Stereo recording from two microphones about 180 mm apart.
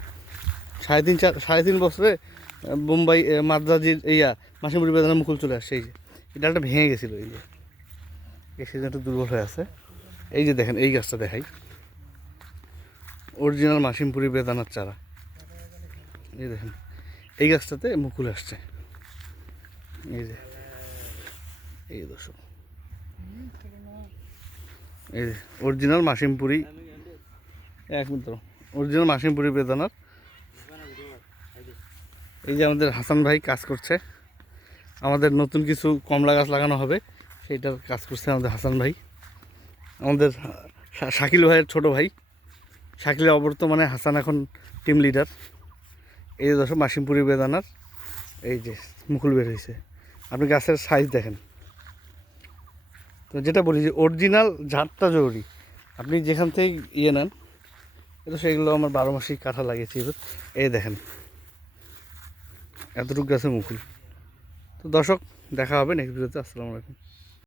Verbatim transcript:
সাড়ে তিন চার সাড়ে তিন বছরে বোম্বাই মাদ্রাজির ইয়া মাসিমুড়ি বেদানা মুকুল চলে আসছে। এই যে এই ডালটা ভেঙে গেছিলো, এই যে এই সিজন একটু দুর্বল হয়ে আছে। এই যে দেখেন এই গাছটা দেখাই, অরিজিনাল মাসিমপুরি বেদানার চারা। এই দেখেন এই গাছটাতে মুকুল আসছে। এই যে এই দর্শক, এই যে অরিজিনাল মাসিমপুরি, এক মিনিট অরিজিনাল মাসিমপুরি বেদানার। এই যে আমাদের হাসান ভাই কাজ করছে, আমাদের নতুন কিছু কমলা গাছ লাগানো হবে সেইটার কাজ করছে আমাদের হাসান ভাই, আমাদের শাকিল ভাইয়ের ছোট ভাই। শাকিলের অবর্তমানে হাসান এখন টিম লিডার। এই যে দর্শক মাসিমপুরি বেদানার এই যে মুকুল বের হয়েছে, আপনি গাছের সাইজ দেখেন। তো যেটা বলি যে অরিজিনাল জাতটা জরুরি, আপনি যেখান থেকে ইয়ে নেন। তো সেগুলো আমার বারো মাসিক কাঁঠা লাগিয়েছি। এই দেখেন এতটুকু গাছে মুকুল। তো দর্শক দেখা হবে নেক্সট ভিডিওতে। আসসালামু আলাইকুম।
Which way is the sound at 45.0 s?
25° left (ahead or behind).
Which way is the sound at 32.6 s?
35° left (ahead or behind).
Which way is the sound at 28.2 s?
25° left (ahead or behind).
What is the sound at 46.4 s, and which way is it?
A man's voice, 20° left (ahead or behind).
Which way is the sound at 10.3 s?
15° left (ahead or behind).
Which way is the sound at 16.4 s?
15° left (ahead or behind).